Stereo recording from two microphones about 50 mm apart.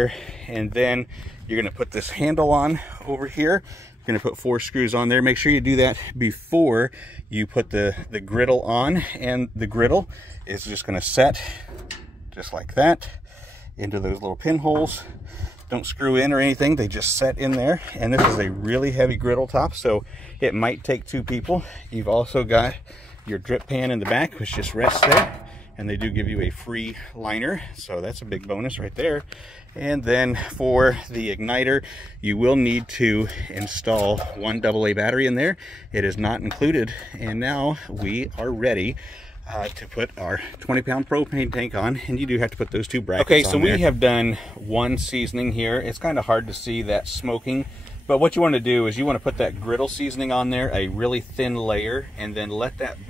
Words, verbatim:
And then you're going to put this handle on over here. You're going to put four screws on there. Make sure you do that before you put the, the griddle on. And the griddle is just going to set just like that into those little pinholes. Don't screw in or anything, they just set in there. And this is a really heavy griddle top, so it might take two people. You've also got your drip pan in the back, which just rests there. And they do give you a free liner, so that's a big bonus right there. And then for the igniter, you will need to install one double A battery in there. It is not included. And now we are ready Uh, to put our twenty pound propane tank on, and you do have to put those two brackets on. Okay, so we have done one seasoning here. It's kind of hard to see that smoking, but what you want to do is you want to put that griddle seasoning on there, a really thin layer, and then let that burn.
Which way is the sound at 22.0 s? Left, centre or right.
Centre.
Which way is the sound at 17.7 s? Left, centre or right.
Right.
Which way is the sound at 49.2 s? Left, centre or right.
Centre.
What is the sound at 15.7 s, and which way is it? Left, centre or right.
Speech, right.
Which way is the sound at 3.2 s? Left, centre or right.
Right.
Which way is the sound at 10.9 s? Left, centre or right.
Right.